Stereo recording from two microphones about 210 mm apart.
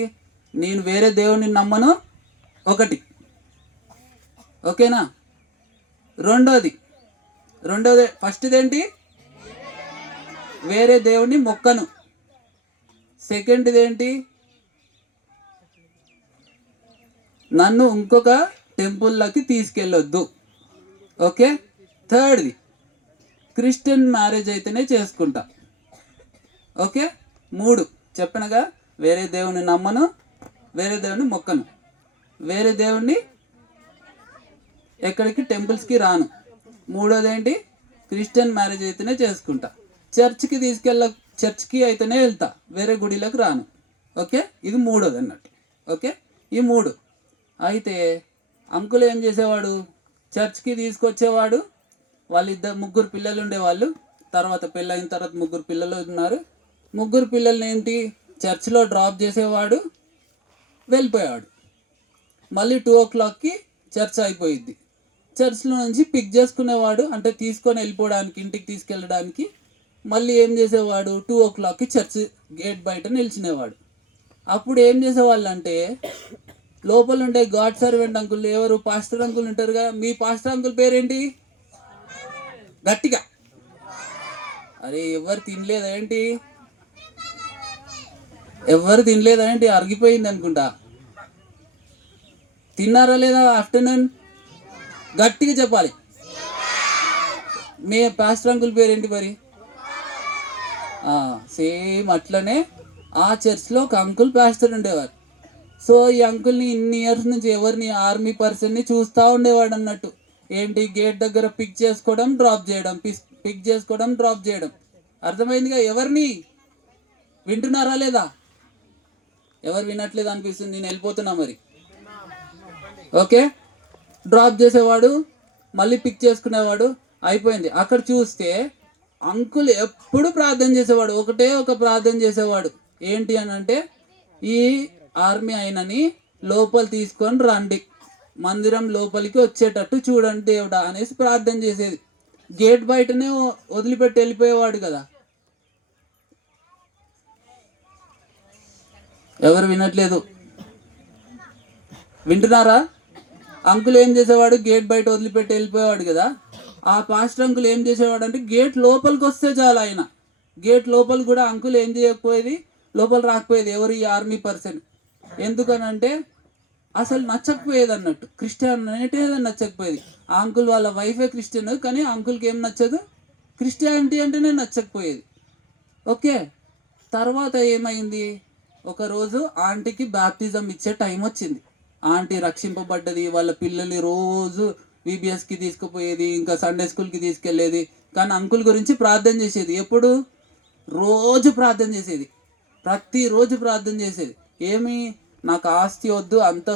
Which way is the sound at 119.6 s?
50° right (ahead or behind).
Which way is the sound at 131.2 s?
50° right (ahead or behind).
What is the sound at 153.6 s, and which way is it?
Speech, 50° right (ahead or behind).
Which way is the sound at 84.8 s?
50° right (ahead or behind).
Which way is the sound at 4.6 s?
55° right (ahead or behind).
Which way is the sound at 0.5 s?
55° right (ahead or behind).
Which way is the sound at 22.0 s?
55° right (ahead or behind).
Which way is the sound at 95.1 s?
50° right (ahead or behind).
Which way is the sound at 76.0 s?
25° right (ahead or behind).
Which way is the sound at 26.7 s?
55° right (ahead or behind).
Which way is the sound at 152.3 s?
50° right (ahead or behind).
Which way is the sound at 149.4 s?
50° right (ahead or behind).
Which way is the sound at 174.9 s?
50° right (ahead or behind).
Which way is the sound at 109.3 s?
50° right (ahead or behind).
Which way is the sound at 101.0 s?
50° right (ahead or behind).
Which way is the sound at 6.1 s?
55° right (ahead or behind).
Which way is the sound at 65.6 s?
50° right (ahead or behind).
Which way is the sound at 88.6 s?
50° right (ahead or behind).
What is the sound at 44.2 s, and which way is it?
Speech, 55° right (ahead or behind).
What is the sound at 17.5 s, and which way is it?
Speech, 55° right (ahead or behind).